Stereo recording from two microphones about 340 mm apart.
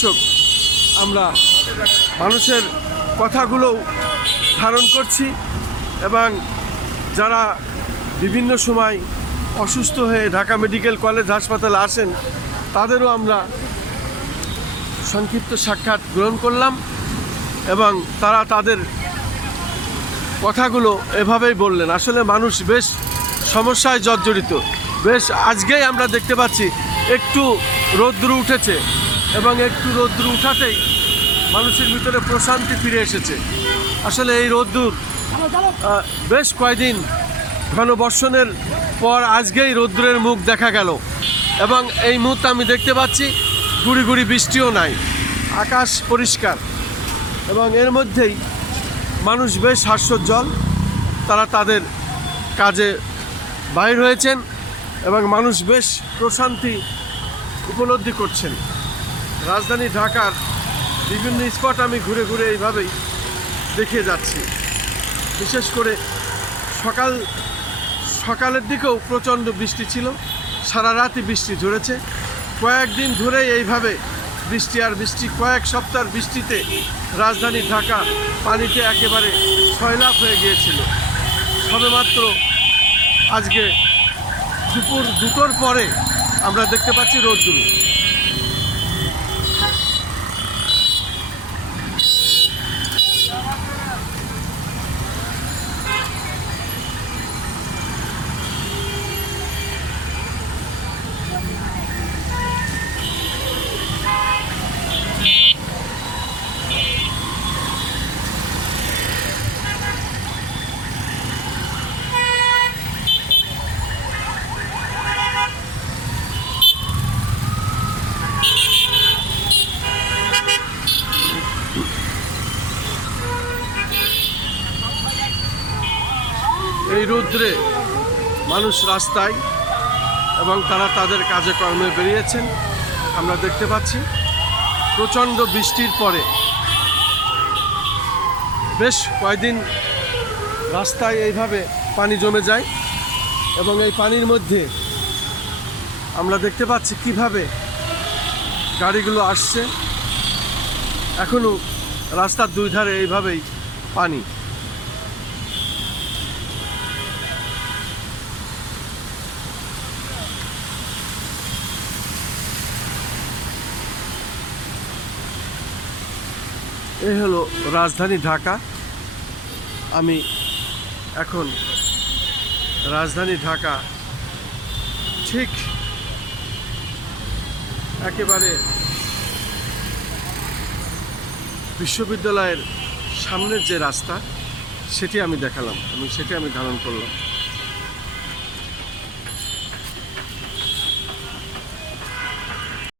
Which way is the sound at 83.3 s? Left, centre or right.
Centre.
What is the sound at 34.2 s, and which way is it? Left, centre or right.
Speech, centre.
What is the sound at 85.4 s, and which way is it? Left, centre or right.
Speech, centre.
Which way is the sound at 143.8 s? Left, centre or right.
Centre.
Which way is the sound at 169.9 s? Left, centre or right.
Left.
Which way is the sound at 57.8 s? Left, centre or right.
Centre.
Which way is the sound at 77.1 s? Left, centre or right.
Centre.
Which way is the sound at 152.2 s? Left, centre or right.
Centre.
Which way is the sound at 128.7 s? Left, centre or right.
Centre.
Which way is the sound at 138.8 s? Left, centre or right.
Centre.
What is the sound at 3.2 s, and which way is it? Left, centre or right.
Speech, centre.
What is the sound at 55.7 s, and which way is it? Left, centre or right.
Speech, left.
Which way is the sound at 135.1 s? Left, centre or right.
Centre.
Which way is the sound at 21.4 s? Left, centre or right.
Centre.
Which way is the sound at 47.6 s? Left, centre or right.
Centre.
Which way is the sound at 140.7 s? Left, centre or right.
Centre.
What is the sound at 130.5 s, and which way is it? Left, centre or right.
Speech, centre.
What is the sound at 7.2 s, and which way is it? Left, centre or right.
Speech, centre.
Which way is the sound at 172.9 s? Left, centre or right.
Centre.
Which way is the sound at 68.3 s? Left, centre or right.
Centre.